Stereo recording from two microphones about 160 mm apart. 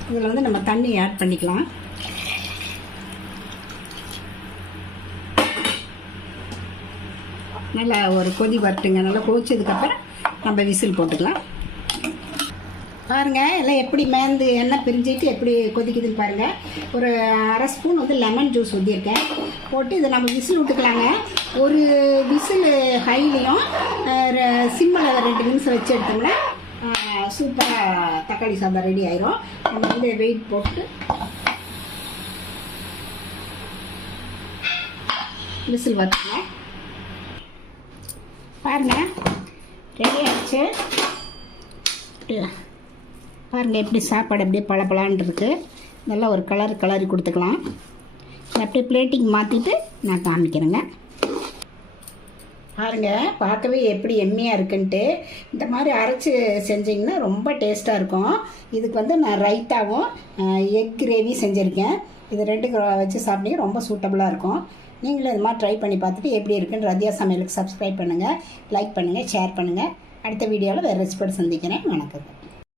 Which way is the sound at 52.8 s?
45° left (ahead or behind).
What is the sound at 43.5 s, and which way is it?
Speech, 40° left (ahead or behind).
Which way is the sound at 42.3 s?
40° left (ahead or behind).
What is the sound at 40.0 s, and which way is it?
Speech, 50° left (ahead or behind).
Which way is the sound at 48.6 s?
40° left (ahead or behind).